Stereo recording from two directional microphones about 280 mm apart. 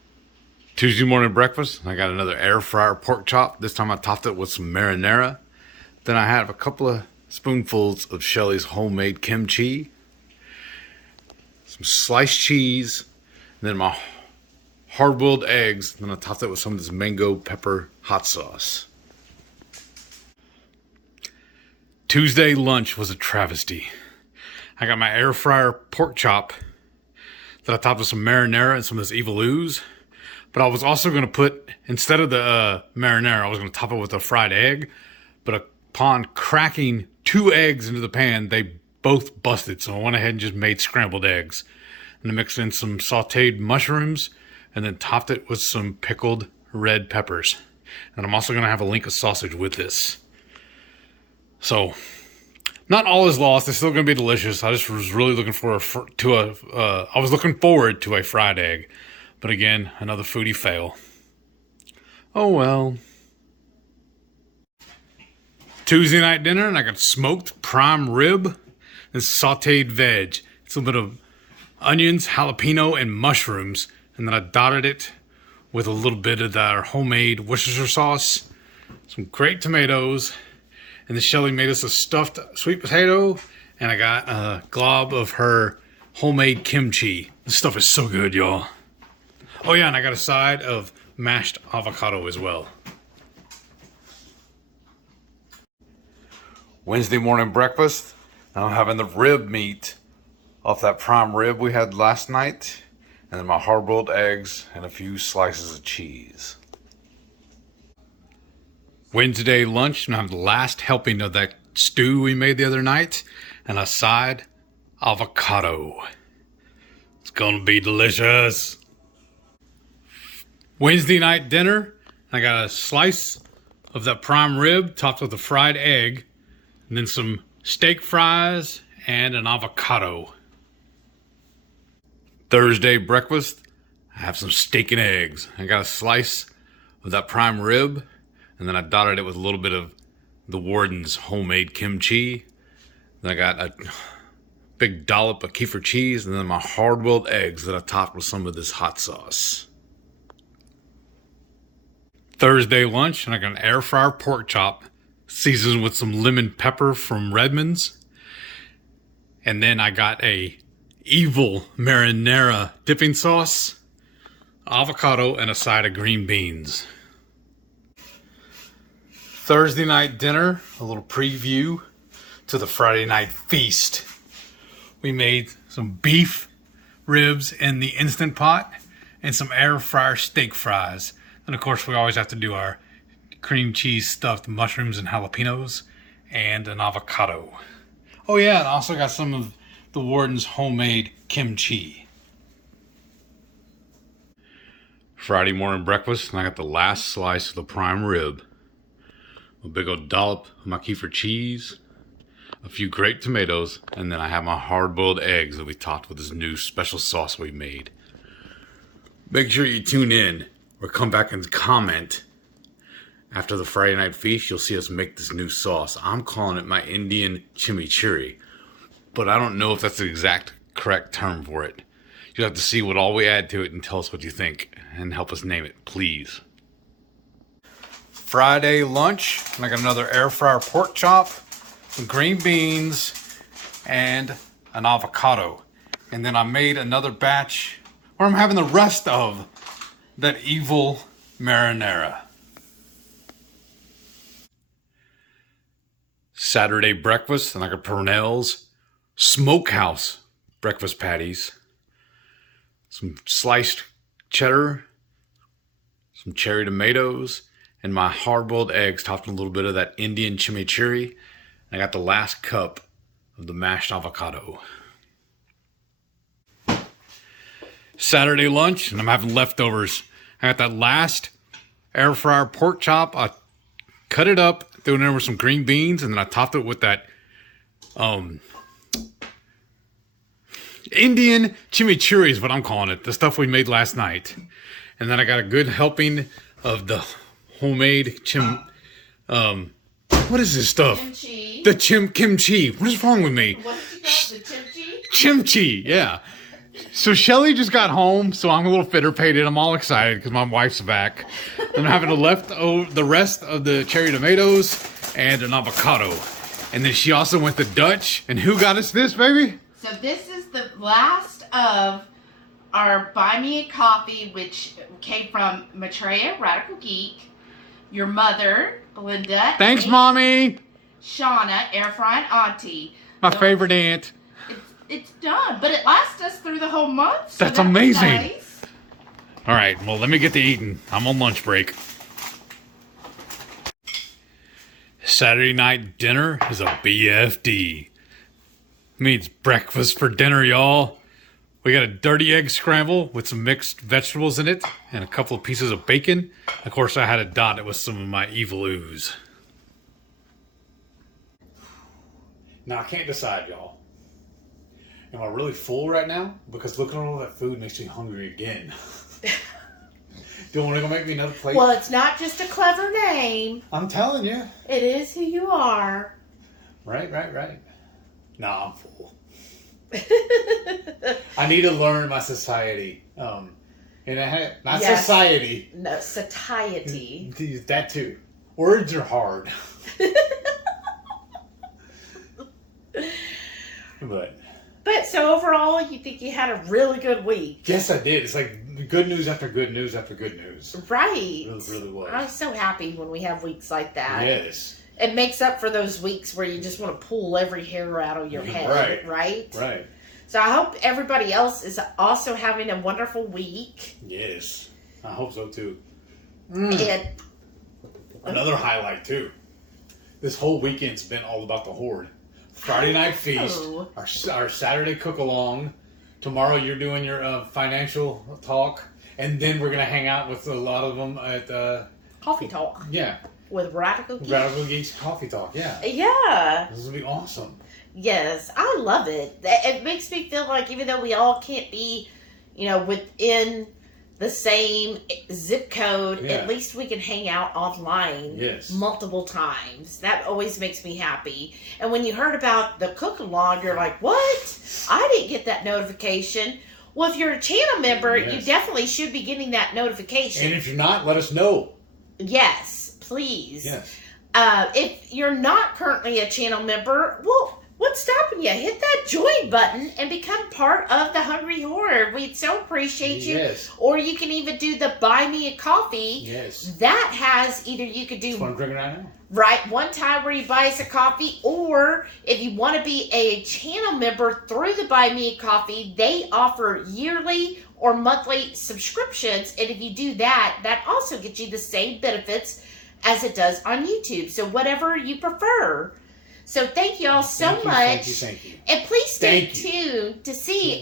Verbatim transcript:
Tuesday morning breakfast, I got another air fryer pork chop. This time I topped it with some marinara. Then I have a couple of spoonfuls of Shelly's homemade kimchi, some sliced cheese, and then my hard-boiled eggs. Then I topped it with some of this mango pepper hot sauce. Tuesday lunch was a travesty. I got my air fryer pork chop that I topped with some marinara and some of this evil ooze. But I was also going to put, instead of the uh, marinara, I was going to top it with a fried egg. But upon cracking two eggs into the pan, they both busted. So I went ahead and just made scrambled eggs. And I mixed in some sauteed mushrooms and then topped it with some pickled red peppers. And I'm also going to have a link of sausage with this. So, not all is lost. It's still going to be delicious. I just was really looking for a, to a, uh, I was looking forward to a fried egg. But again, another foodie fail. Oh well. Tuesday night dinner, and I got smoked prime rib and sauteed veg. It's a little bit of onions, jalapeno, and mushrooms. And then I dotted it with a little bit of our homemade Worcestershire sauce, some great tomatoes, and then Shelly made us a stuffed sweet potato, and I got a glob of her homemade kimchi. This stuff is so good, y'all. Oh yeah, and I got a side of mashed avocado as well. Wednesday morning breakfast. Now I'm having the rib meat off that prime rib we had last night. And then my hard-boiled eggs and a few slices of cheese. Wednesday lunch, and I have the last helping of that stew we made the other night. And a side avocado. It's gonna be delicious. Wednesday night dinner, I got a slice of that prime rib topped with a fried egg, and then some steak fries and an avocado. Thursday breakfast, I have some steak and eggs. I got a slice of that prime rib, and then I dotted it with a little bit of the Warden's homemade kimchi. Then I got a big dollop of Kefir cheese, and then my hard-boiled eggs that I topped with some of this hot sauce. Thursday lunch, and I got an air fryer pork chop seasoned with some lemon pepper from Redmond's. And then I got a evil marinara dipping sauce, avocado, and a side of green beans. Thursday night dinner, a little preview to the Friday night feast. We made some beef ribs in the Instant Pot and some air fryer steak fries. And of course, we always have to do our cream cheese stuffed mushrooms and jalapenos and an avocado. Oh yeah, and I also got some of the Warden's homemade kimchi. Friday morning breakfast, and I got the last slice of the prime rib. A big old dollop of my Kefir cheese, a few great tomatoes, and then I have my hard-boiled eggs that we topped with this new special sauce we made. Make sure you tune in. Or come back and comment after the Friday night feast. You'll see us make this new sauce. I'm calling it my Indian chimichurri, but I don't know if that's the exact correct term for it. You'll have to see what all we add to it and tell us what you think and help us name it, please. Friday lunch, and I got another air fryer pork chop, some green beans, and an avocado. And then I made another batch where I'm having the rest of that evil marinara. Saturday breakfast, and I got Purnell's Smokehouse breakfast patties, some sliced cheddar, some cherry tomatoes, and my hard-boiled eggs topped with a little bit of that Indian chimichurri. And I got the last cup of the mashed avocado. Saturday lunch, and I'm having leftovers. I got that last air fryer pork chop. I cut it up, threw it in with some green beans, and then I topped it with that um, Indian chimichurri is what I'm calling it. The stuff we made last night. And then I got a good helping of the homemade chim... Um, what is this stuff? Kimchi. The chim kimchi. What is wrong with me? What did you call it? The kimchi? Kimchi, yeah. So Shelly just got home, so I'm a little fitter pated. I'm all excited because my wife's back. I'm having the left over the rest of the cherry tomatoes and an avocado. And then she also went to Dutch. And who got us this, baby? So this is the last of our Buy Me a Coffee, which came from Maitreya Radical Geek, your mother, Belinda. Thanks, Mommy. Shauna, Air Frying Auntie. My so favorite aunt. It's, it's done, but it lasts us through the whole month. So that's, that's amazing. Nice. All right, well, let me get to eating. I'm on lunch break. Saturday night dinner is a B F D. Means breakfast for dinner, y'all. We got a dirty egg scramble with some mixed vegetables in it and a couple of pieces of bacon. Of course, I had to dot it with some of my evil ooze. Now, I can't decide, y'all. Am I really full right now? Because looking at all that food makes me hungry again. Do you want to go make me another plate? Well, it's not just a clever name. I'm telling you. It is who you are. Right, right, right. No, I'm full. I need to learn my society. Um, and I had, not yes. society. No, satiety. That too. Words are hard. but. But so overall, you think you had a really good week? Yes, I did. It's like good news after good news after good news. Right. It really, really was. I'm so happy when we have weeks like that. Yes. It makes up for those weeks where you just want to pull every hair out of your head, right? Right. Right. So I hope everybody else is also having a wonderful week. Yes, I hope so too. Mm. And another highlight too. This whole weekend's been all about the Horde. Friday night feast, our our Saturday cook along. Tomorrow you're doing your uh, financial talk, and then we're gonna hang out with a lot of them at uh, coffee talk. Yeah. With Radical Geeks. Radical Geeks Coffee Talk, yeah. Yeah. This will be awesome. Yes, I love it. It makes me feel like even though we all can't be, you know, within the same zip code, yeah. at least we can hang out online yes. multiple times. That always makes me happy. And when you heard about the cook-along, you're like, what? I didn't get that notification. Well, if you're a channel member, yes. you definitely should be getting that notification. And if you're not, let us know. Yes. Please. Yes. Uh, if you're not currently a channel member, well, what's stopping you? Hit that join button and become part of the Hungry Horde. We'd so appreciate you. Yes. Or you can even do the Buy Me a Coffee. Yes. That has either you could do... That's what I'm drinking right now. Right. One time where you buy us a coffee, or if you want to be a channel member through the Buy Me a Coffee, they offer yearly or monthly subscriptions. And if you do that, that also gets you the same benefits as it does on YouTube. So whatever you prefer. So thank you all so thank you, much. Thank you, thank you. And please stay thank tuned you. to see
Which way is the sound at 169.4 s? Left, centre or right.
Centre.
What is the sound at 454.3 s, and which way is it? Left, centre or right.
A woman's voice, centre.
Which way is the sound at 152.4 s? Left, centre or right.
Centre.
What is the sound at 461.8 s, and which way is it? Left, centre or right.
A woman's voice, centre.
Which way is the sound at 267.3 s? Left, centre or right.
Centre.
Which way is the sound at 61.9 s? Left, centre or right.
Centre.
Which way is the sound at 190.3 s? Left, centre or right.
Centre.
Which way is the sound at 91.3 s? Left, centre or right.
Right.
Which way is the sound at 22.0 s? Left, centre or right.
Centre.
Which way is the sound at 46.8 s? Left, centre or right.
Centre.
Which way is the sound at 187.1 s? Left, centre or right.
Centre.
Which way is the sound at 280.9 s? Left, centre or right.
Centre.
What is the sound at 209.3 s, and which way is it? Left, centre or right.
A man's voice, centre.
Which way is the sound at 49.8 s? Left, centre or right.
Centre.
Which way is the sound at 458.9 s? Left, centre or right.
Centre.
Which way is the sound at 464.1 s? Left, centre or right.
Centre.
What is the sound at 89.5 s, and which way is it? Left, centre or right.
Speech, centre.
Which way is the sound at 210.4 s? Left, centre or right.
Centre.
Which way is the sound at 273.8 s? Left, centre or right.
Centre.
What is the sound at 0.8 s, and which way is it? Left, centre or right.
Speech, centre.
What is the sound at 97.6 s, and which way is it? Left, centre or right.
Speech, centre.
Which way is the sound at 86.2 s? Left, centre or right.
Centre.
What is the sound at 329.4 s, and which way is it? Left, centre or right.
Speech, centre.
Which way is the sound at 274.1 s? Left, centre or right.
Centre.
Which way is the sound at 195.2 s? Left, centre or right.
Centre.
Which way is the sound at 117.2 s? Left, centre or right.
Centre.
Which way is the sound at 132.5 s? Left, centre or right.
Centre.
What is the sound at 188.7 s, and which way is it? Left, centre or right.
Speech, centre.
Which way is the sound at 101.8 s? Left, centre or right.
Centre.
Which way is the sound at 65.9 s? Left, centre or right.
Centre.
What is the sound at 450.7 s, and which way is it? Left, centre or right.
Speech, centre.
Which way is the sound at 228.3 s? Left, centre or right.
Centre.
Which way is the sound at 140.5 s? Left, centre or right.
Centre.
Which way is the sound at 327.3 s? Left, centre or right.
Centre.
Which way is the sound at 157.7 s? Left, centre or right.
Centre.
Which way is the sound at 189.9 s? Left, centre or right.
Right.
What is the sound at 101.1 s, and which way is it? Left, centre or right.
Speech, right.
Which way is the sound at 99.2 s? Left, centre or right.
Centre.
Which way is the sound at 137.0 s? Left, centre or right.
Centre.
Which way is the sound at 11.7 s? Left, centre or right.
Centre.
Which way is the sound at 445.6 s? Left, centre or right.
Centre.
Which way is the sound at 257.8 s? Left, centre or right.
Centre.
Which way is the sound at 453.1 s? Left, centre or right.
Centre.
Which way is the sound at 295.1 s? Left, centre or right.
Centre.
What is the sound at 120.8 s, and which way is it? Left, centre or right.
Speech, centre.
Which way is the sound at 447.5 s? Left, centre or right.
Centre.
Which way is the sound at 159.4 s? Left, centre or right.
Centre.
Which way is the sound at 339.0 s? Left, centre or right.
Centre.